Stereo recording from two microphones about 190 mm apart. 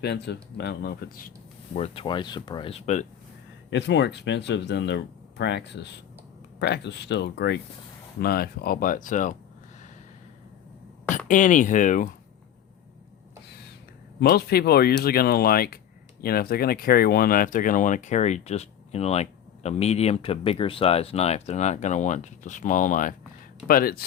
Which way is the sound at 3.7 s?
70° left (ahead or behind).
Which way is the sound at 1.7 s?
30° left (ahead or behind).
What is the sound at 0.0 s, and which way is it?
Speech, 65° left (ahead or behind).